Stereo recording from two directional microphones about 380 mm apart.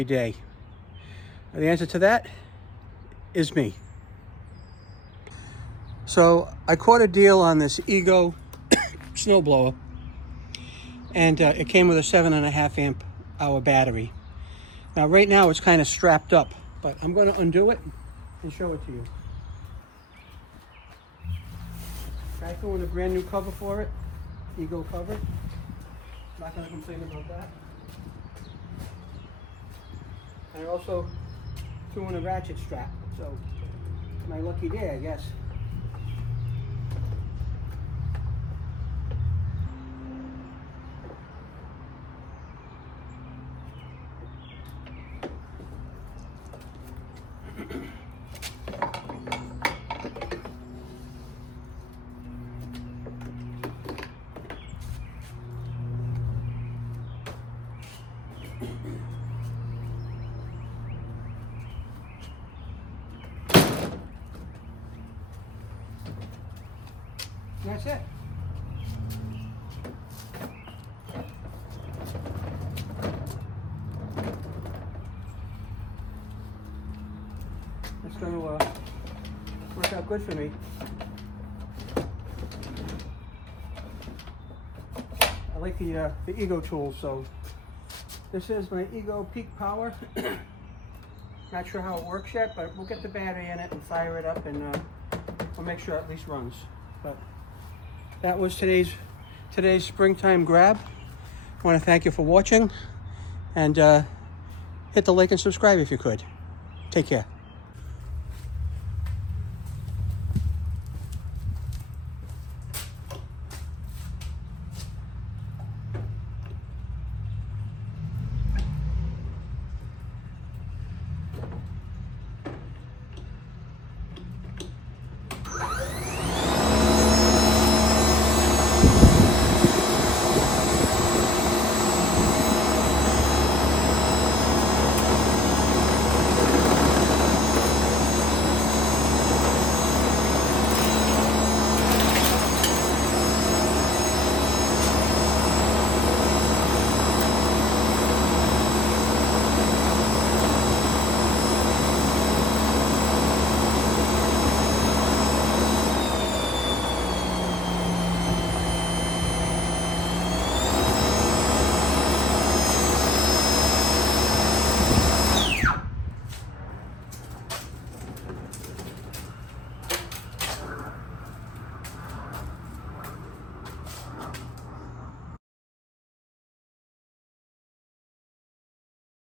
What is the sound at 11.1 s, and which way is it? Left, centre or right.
Speech, centre.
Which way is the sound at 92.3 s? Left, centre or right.
Centre.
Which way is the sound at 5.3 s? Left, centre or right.
Centre.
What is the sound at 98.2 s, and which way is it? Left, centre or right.
Speech, centre.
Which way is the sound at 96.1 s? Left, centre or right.
Centre.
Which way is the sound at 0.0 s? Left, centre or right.
Centre.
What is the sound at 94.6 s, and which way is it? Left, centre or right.
Music, centre.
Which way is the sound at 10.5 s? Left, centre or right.
Centre.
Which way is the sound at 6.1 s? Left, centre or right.
Centre.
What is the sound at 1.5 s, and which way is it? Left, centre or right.
A man's voice, centre.